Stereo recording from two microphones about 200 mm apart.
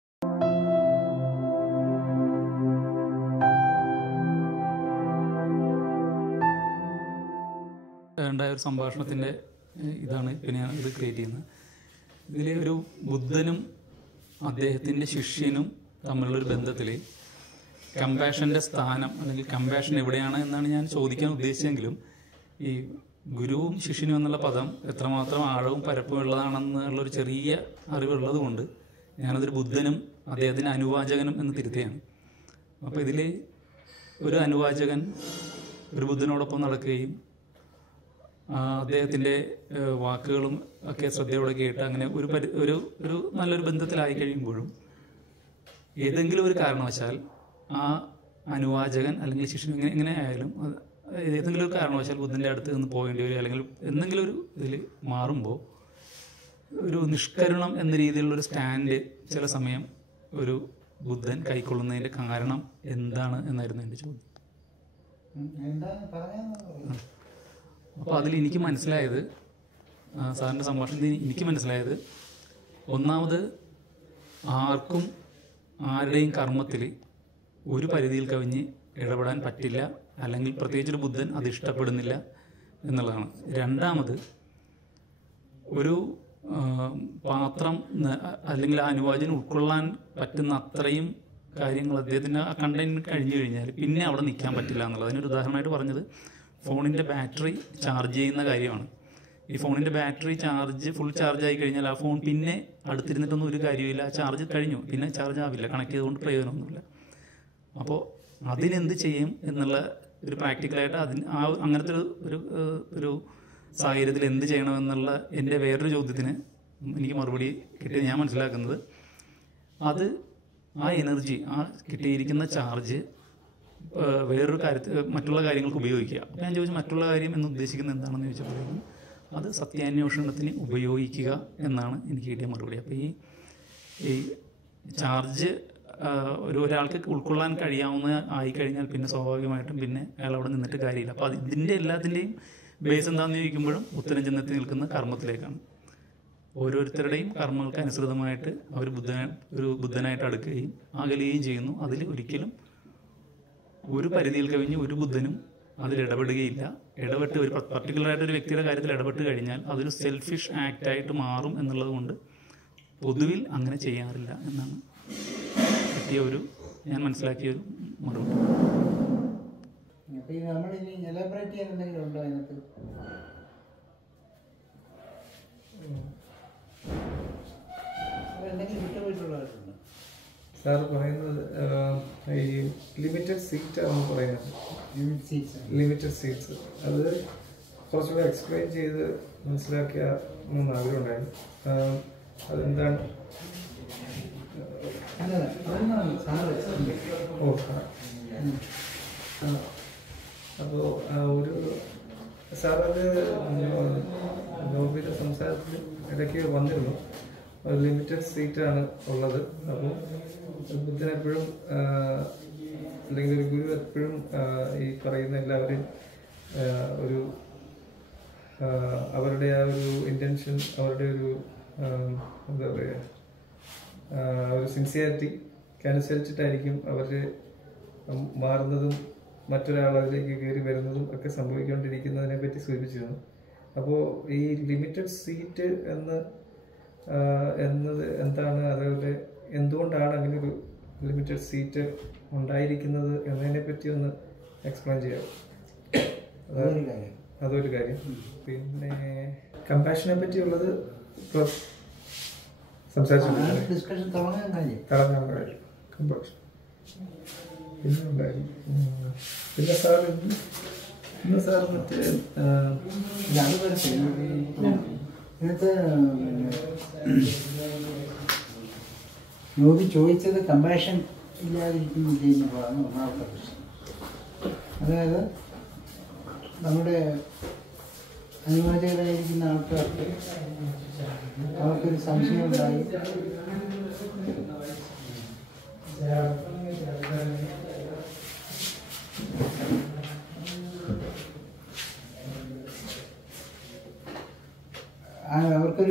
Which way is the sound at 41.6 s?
15° right (ahead or behind).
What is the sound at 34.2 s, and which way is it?
A man's voice, 10° right (ahead or behind).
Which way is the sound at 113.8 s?
10° right (ahead or behind).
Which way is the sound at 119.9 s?
10° right (ahead or behind).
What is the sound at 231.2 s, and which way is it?
Speech, 55° left (ahead or behind).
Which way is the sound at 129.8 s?
5° right (ahead or behind).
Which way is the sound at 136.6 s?
10° right (ahead or behind).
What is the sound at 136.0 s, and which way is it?
Speech, 10° right (ahead or behind).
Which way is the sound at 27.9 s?
15° right (ahead or behind).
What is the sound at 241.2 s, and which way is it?
Speech, 55° left (ahead or behind).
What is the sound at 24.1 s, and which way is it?
A man's voice, 10° right (ahead or behind).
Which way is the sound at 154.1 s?
10° right (ahead or behind).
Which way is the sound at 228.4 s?
55° left (ahead or behind).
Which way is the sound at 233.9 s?
55° left (ahead or behind).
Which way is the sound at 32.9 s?
75° right (ahead or behind).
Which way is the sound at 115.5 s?
10° right (ahead or behind).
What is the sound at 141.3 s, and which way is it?
A man's voice, 70° right (ahead or behind).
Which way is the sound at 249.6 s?
55° left (ahead or behind).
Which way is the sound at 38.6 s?
15° right (ahead or behind).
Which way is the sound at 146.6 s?
5° right (ahead or behind).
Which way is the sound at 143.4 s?
5° right (ahead or behind).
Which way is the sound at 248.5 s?
55° left (ahead or behind).